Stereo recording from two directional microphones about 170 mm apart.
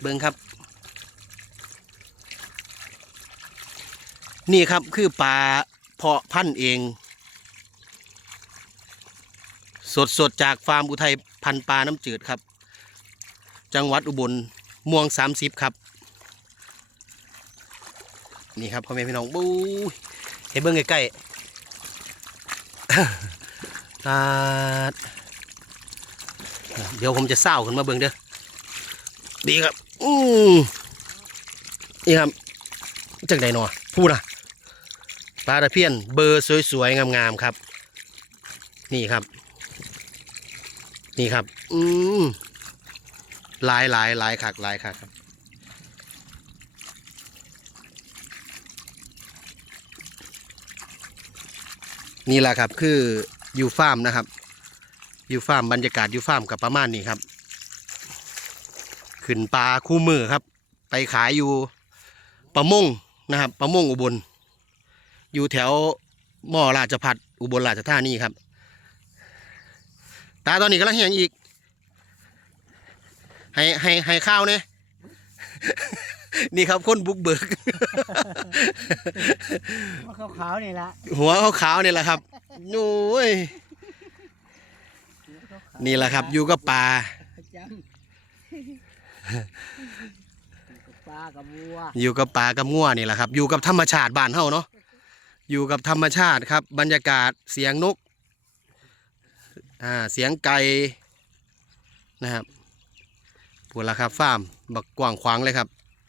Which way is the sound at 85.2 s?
Centre (ahead or behind).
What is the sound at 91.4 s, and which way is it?
Speech, centre (ahead or behind).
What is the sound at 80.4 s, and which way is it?
Speech, 25° right (ahead or behind).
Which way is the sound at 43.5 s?
5° left (ahead or behind).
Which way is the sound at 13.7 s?
Centre (ahead or behind).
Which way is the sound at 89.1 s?
Centre (ahead or behind).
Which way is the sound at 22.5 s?
Centre (ahead or behind).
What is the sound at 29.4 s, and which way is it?
Speech, 5° left (ahead or behind).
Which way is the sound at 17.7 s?
5° left (ahead or behind).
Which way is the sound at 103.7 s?
Centre (ahead or behind).